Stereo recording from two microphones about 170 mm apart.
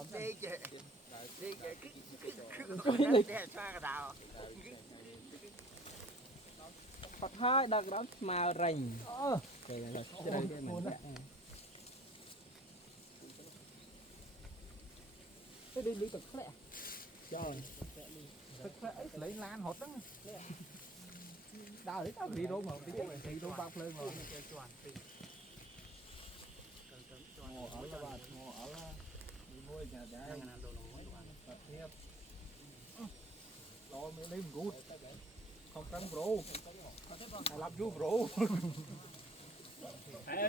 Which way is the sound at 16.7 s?
55° left (ahead or behind).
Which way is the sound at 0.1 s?
15° right (ahead or behind).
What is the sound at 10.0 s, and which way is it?
Speech, 45° left (ahead or behind).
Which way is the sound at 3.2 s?
10° right (ahead or behind).